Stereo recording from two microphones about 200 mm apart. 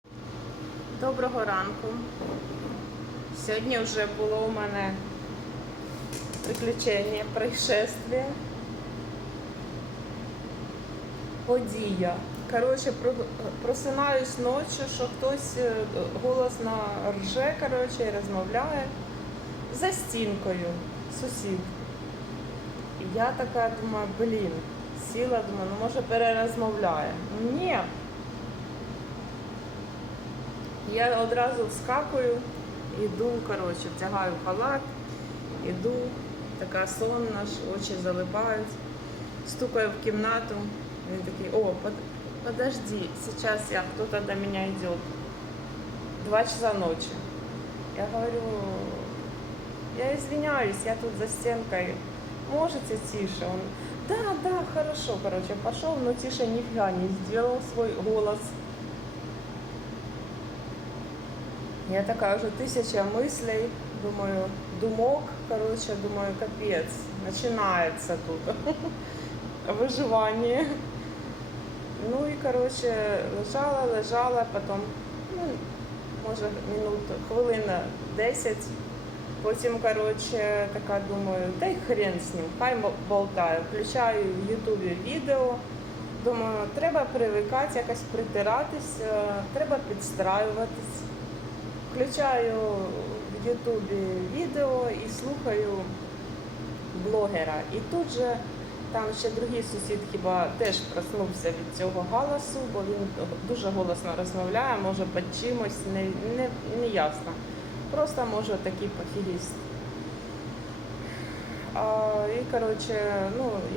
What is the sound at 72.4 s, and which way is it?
Speech, 10° right (ahead or behind).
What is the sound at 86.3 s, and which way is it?
Speech, 15° right (ahead or behind).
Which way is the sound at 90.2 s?
15° right (ahead or behind).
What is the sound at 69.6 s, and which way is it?
Speech, 10° right (ahead or behind).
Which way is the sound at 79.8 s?
10° right (ahead or behind).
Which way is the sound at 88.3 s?
15° right (ahead or behind).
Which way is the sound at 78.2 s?
15° right (ahead or behind).